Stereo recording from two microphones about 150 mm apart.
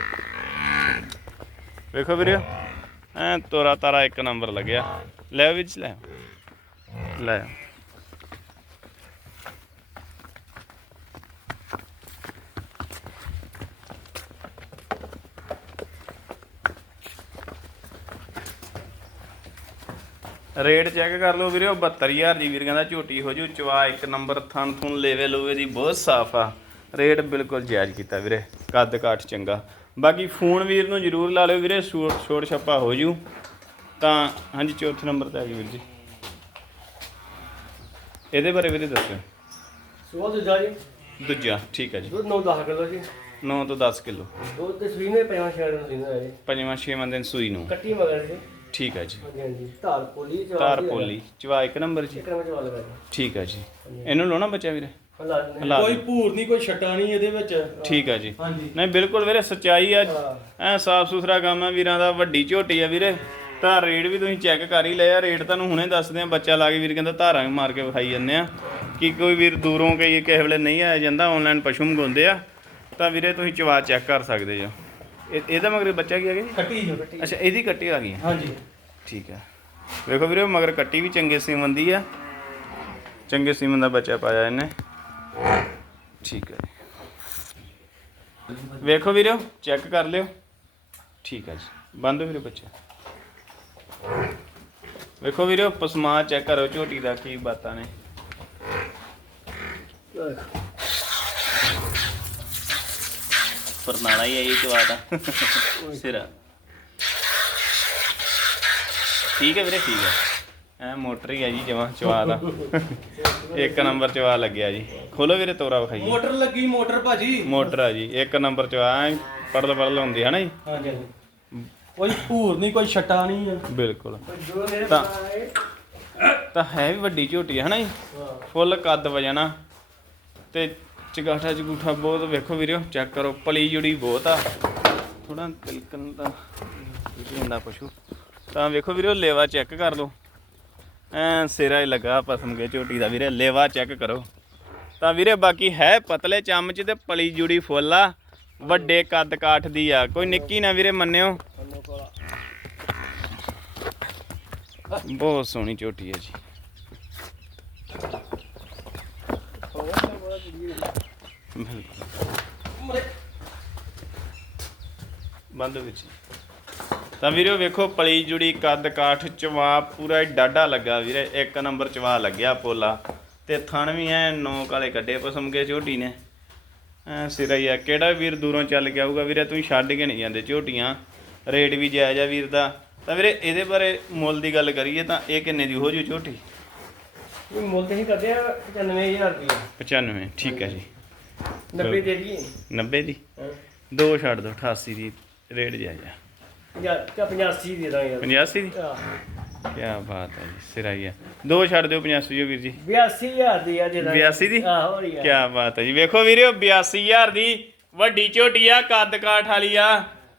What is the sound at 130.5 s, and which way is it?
A man's voice, centre (ahead or behind).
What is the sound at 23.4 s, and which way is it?
Speech, 15° right (ahead or behind).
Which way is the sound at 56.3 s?
55° left (ahead or behind).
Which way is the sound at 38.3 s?
10° right (ahead or behind).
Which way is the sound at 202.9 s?
20° left (ahead or behind).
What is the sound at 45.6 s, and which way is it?
Speech, 15° right (ahead or behind).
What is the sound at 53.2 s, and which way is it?
A man's voice, 10° left (ahead or behind).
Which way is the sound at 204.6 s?
10° left (ahead or behind).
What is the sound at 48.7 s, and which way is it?
Speech, 5° left (ahead or behind).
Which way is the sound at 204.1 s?
15° right (ahead or behind).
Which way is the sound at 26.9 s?
Centre (ahead or behind).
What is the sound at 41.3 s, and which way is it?
Speech, centre (ahead or behind).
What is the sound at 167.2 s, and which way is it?
Speech, centre (ahead or behind).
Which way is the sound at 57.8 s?
5° right (ahead or behind).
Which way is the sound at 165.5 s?
10° right (ahead or behind).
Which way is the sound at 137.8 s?
Centre (ahead or behind).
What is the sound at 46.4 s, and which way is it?
Speech, 5° left (ahead or behind).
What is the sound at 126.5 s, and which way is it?
A man's voice, 10° left (ahead or behind).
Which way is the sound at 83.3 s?
10° right (ahead or behind).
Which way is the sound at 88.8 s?
5° right (ahead or behind).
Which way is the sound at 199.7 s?
10° right (ahead or behind).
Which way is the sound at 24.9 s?
Centre (ahead or behind).